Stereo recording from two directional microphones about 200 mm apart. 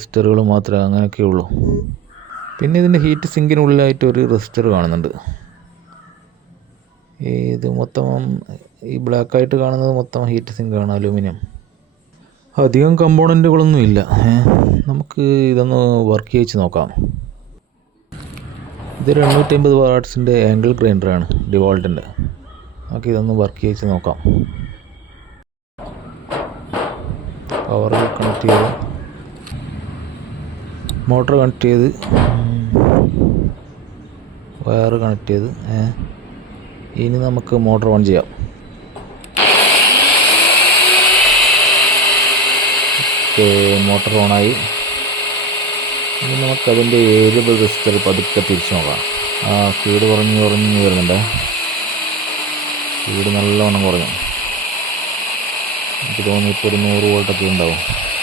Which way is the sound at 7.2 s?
45° right (ahead or behind).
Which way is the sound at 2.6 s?
45° right (ahead or behind).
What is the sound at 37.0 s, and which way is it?
Speech, 45° right (ahead or behind).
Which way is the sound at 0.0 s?
45° right (ahead or behind).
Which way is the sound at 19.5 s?
45° right (ahead or behind).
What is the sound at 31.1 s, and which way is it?
Speech, 50° right (ahead or behind).